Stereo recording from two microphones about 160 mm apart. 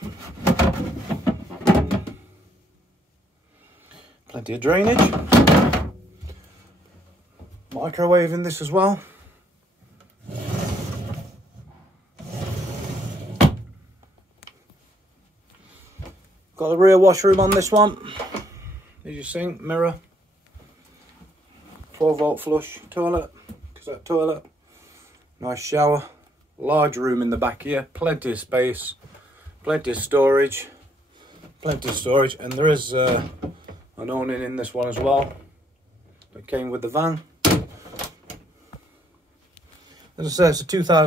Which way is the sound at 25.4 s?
20° right (ahead or behind).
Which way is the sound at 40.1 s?
25° right (ahead or behind).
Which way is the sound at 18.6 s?
10° right (ahead or behind).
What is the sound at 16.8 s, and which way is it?
Speech, 20° right (ahead or behind).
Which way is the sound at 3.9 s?
10° right (ahead or behind).